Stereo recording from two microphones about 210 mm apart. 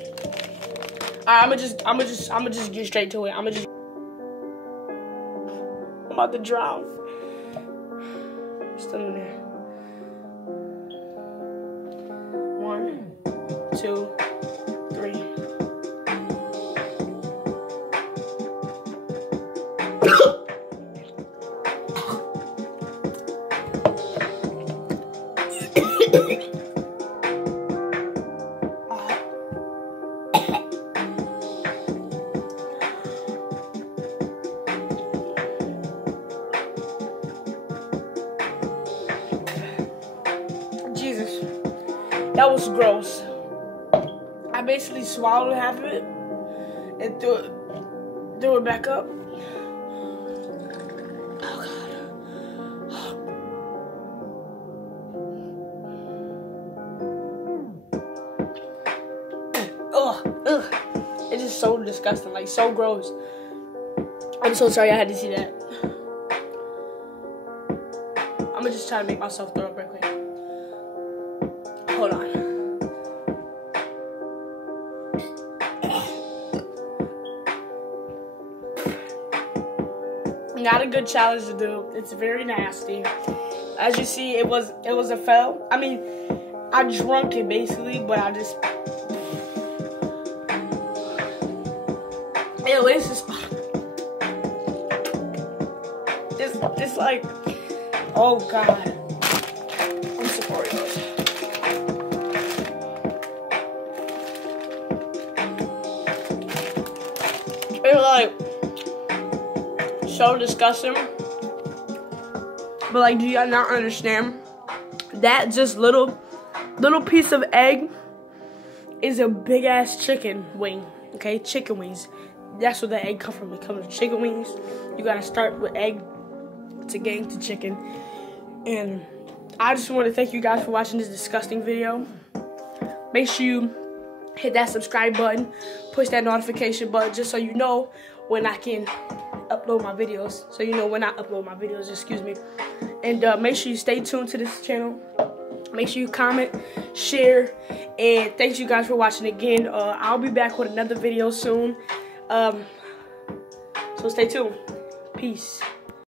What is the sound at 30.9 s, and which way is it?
Music, 40° left (ahead or behind).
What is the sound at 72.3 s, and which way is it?
Music, 40° left (ahead or behind).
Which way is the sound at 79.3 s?
40° left (ahead or behind).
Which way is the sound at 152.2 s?
Centre (ahead or behind).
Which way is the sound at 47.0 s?
Centre (ahead or behind).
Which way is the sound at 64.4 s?
Centre (ahead or behind).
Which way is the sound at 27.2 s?
40° left (ahead or behind).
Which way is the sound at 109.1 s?
40° left (ahead or behind).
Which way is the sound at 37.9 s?
40° left (ahead or behind).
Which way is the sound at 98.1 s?
10° right (ahead or behind).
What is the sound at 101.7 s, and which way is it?
Music, 35° left (ahead or behind).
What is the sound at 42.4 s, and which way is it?
Music, centre (ahead or behind).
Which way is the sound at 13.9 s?
40° left (ahead or behind).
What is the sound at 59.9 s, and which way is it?
Music, centre (ahead or behind).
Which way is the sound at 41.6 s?
40° left (ahead or behind).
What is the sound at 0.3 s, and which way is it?
Music, 30° left (ahead or behind).